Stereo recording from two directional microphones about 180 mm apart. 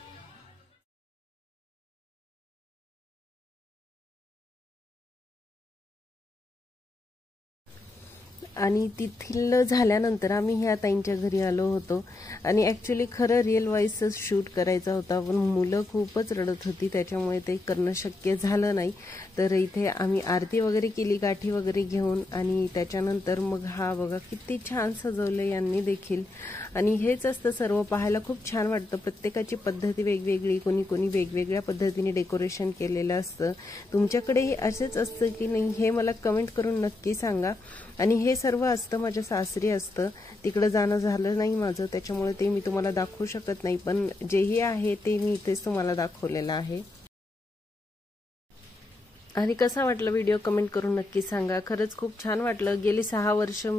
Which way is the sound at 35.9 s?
15° left (ahead or behind).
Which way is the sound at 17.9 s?
15° left (ahead or behind).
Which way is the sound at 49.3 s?
20° left (ahead or behind).